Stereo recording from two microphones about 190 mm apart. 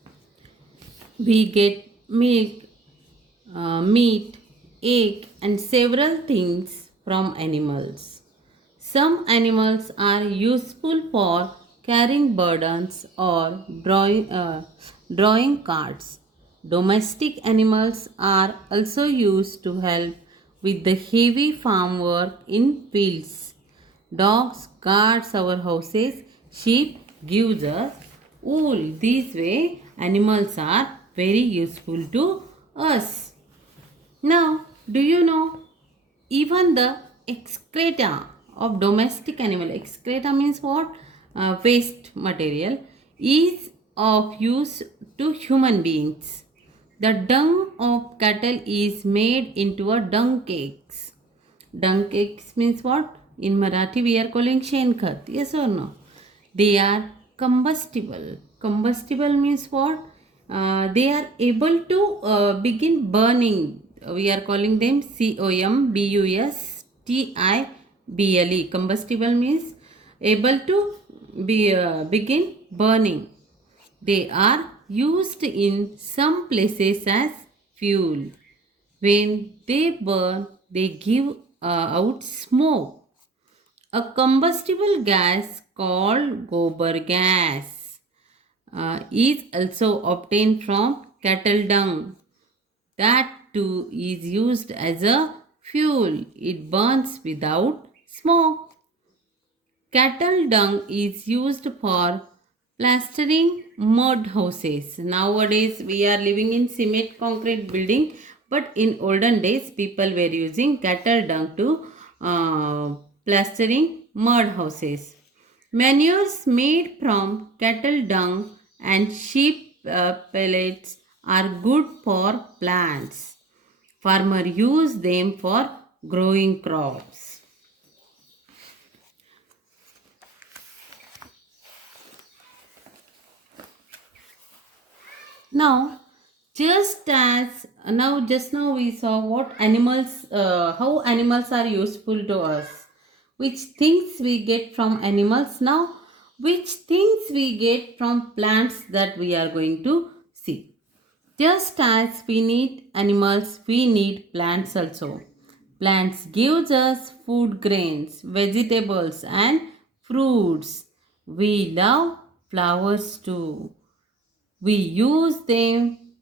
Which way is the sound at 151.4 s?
35° right (ahead or behind).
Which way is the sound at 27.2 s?
30° right (ahead or behind).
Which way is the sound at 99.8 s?
35° right (ahead or behind).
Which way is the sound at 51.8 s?
30° right (ahead or behind).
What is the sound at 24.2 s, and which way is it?
Speech, 25° right (ahead or behind).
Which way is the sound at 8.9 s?
30° right (ahead or behind).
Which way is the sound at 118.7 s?
40° right (ahead or behind).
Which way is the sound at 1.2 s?
35° right (ahead or behind).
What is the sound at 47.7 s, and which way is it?
Speech, 35° right (ahead or behind).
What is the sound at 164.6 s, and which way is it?
Speech, 35° right (ahead or behind).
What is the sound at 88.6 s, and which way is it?
Speech, 35° right (ahead or behind).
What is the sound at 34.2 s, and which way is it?
A woman's voice, 40° right (ahead or behind).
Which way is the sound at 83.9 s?
35° right (ahead or behind).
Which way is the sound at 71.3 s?
35° right (ahead or behind).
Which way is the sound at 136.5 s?
35° right (ahead or behind).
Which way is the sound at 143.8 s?
30° right (ahead or behind).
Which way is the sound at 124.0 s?
40° right (ahead or behind).